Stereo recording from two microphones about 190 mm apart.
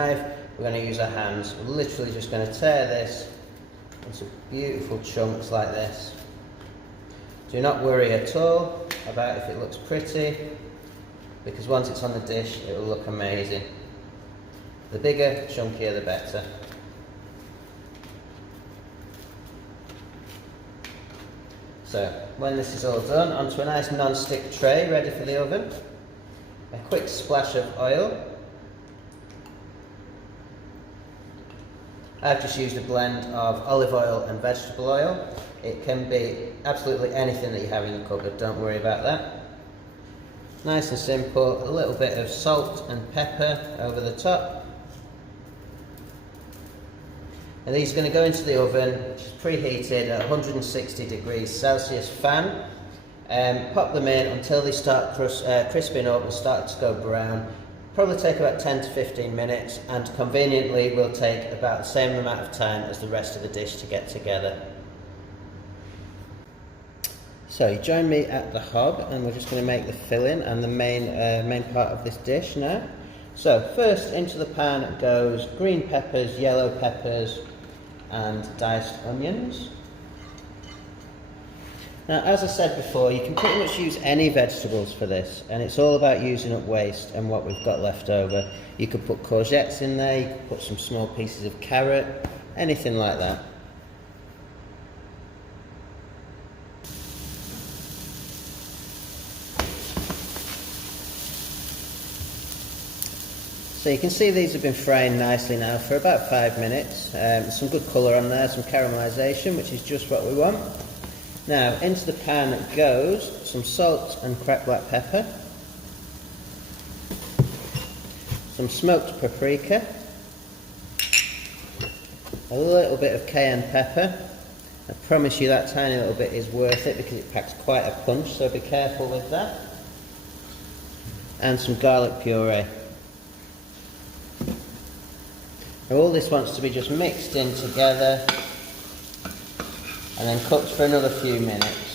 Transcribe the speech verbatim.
We're going to use our hands. We're literally just going to tear this into beautiful chunks like this. Do not worry at all about if it looks pretty, because once it's on the dish it will look amazing. The bigger, chunkier the better. So when this is all done, onto a nice non-stick tray ready for the oven. A quick splash of oil. I've just used a blend of olive oil and vegetable oil. It can be absolutely anything that you have in the cupboard, don't worry about that. Nice and simple, a little bit of salt and pepper over the top. And these are going to go into the oven, which is preheated at one hundred sixty degrees Celsius fan. Um, pop them in until they start crus uh, crisping up and start to go brown. Probably take about ten to fifteen minutes, and conveniently will take about the same amount of time as the rest of the dish to get together. So you join me at the hob, and we're just going to make the filling and the main, uh, main part of this dish now. So first into the pan goes green peppers, yellow peppers and diced onions. Now, as I said before, you can pretty much use any vegetables for this, and it's all about using up waste and what we've got left over. You could put courgettes in there, you could put some small pieces of carrot, anything like that. So you can see these have been frying nicely now for about five minutes. Um, some good colour on there, some caramelisation, which is just what we want. Now, into the pan goes some salt and cracked black pepper, some smoked paprika, a little bit of cayenne pepper. I promise you that tiny little bit is worth it because it packs quite a punch, so be careful with that. And some garlic puree. Now, all this wants to be just mixed in together and then cooked for another few minutes.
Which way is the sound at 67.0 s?
40° left (ahead or behind).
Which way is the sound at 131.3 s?
45° left (ahead or behind).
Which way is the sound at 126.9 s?
40° left (ahead or behind).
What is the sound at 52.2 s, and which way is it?
A man's voice, 30° right (ahead or behind).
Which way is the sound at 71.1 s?
45° left (ahead or behind).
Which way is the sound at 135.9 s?
45° left (ahead or behind).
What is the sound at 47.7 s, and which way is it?
A man's voice, 30° right (ahead or behind).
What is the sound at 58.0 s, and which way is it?
A man's voice, 30° right (ahead or behind).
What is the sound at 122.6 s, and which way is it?
Cutlery, 40° left (ahead or behind).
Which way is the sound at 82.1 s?
50° left (ahead or behind).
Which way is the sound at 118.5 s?
45° left (ahead or behind).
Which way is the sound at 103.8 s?
45° left (ahead or behind).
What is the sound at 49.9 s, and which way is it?
A man's voice, 15° right (ahead or behind).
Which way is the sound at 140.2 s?
25° left (ahead or behind).